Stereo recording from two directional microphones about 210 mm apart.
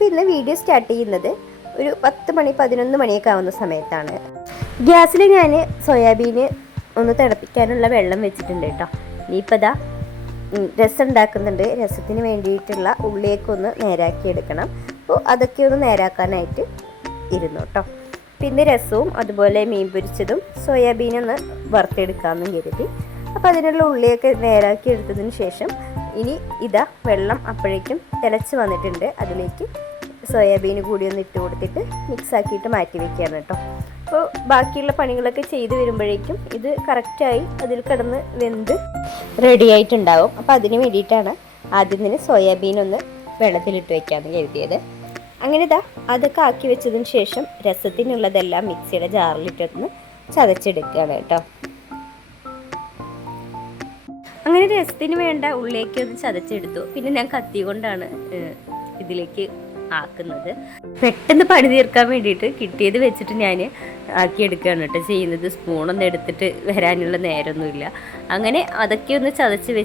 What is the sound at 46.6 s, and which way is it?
Speech, 20° left (ahead or behind).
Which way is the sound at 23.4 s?
10° left (ahead or behind).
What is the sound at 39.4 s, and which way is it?
A woman's voice, 20° left (ahead or behind).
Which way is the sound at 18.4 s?
5° left (ahead or behind).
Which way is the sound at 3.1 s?
15° left (ahead or behind).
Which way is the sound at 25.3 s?
15° left (ahead or behind).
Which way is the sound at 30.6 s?
15° left (ahead or behind).